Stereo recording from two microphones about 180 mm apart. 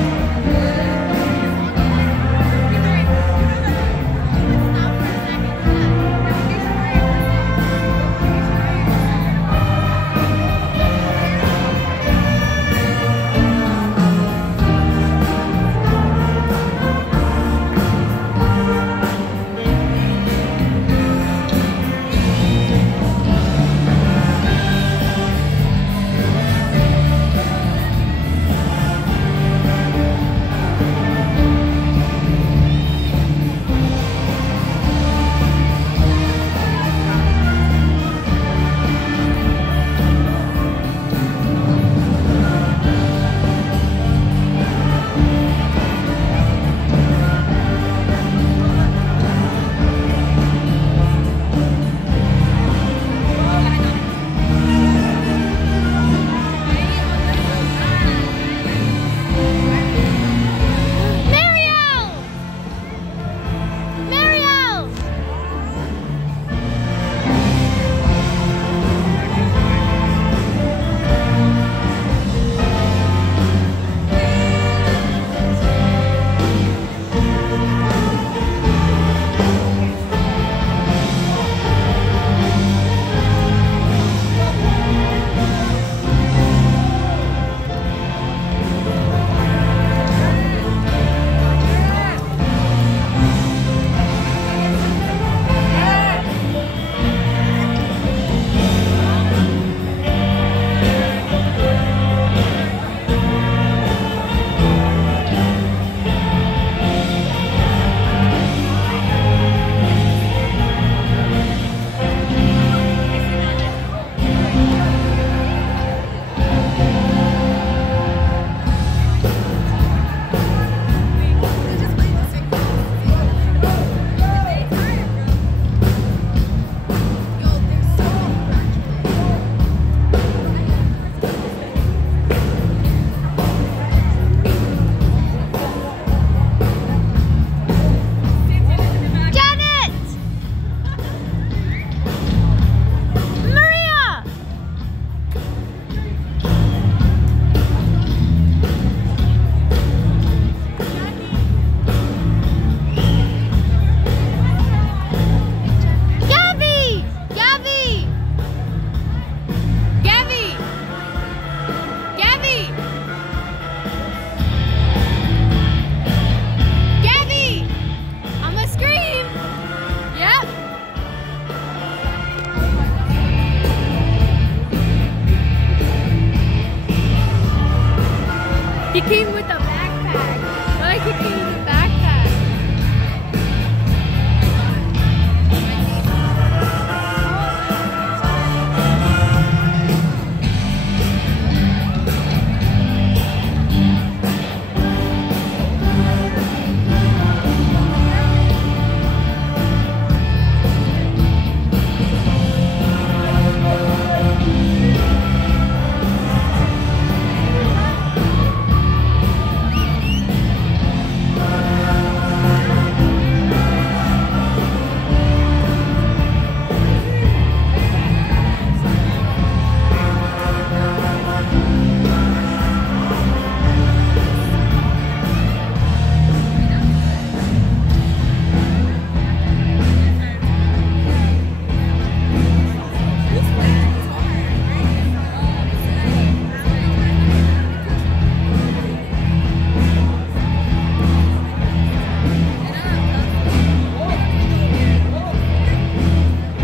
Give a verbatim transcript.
He came with a backpack. Like he came with a backpack.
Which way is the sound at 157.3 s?
20° right (ahead or behind).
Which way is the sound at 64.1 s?
20° left (ahead or behind).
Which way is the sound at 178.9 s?
40° left (ahead or behind).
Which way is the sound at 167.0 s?
40° right (ahead or behind).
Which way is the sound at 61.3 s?
25° left (ahead or behind).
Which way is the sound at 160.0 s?
35° right (ahead or behind).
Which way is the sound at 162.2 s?
35° right (ahead or behind).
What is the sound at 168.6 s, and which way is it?
Music, 35° right (ahead or behind).